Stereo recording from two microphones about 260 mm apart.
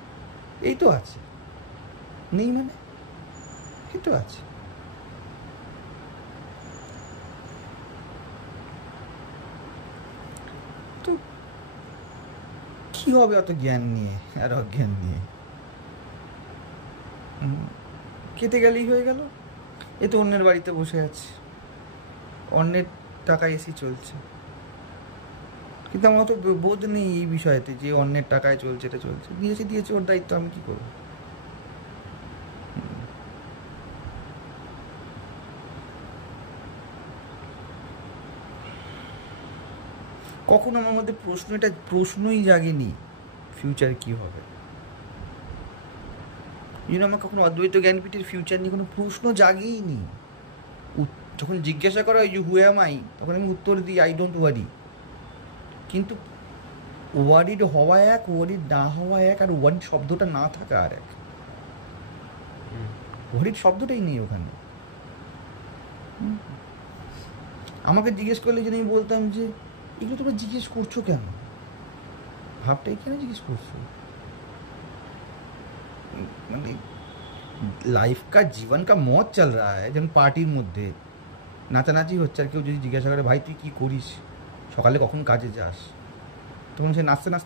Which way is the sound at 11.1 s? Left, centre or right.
Right.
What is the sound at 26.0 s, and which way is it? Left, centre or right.
Speech, right.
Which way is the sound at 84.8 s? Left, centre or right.
Right.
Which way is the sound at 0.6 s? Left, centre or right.
Right.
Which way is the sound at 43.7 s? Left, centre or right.
Right.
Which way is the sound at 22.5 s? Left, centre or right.
Right.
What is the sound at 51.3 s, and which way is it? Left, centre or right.
Speech, right.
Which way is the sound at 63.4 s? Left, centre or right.
Right.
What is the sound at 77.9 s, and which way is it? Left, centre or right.
Speech, right.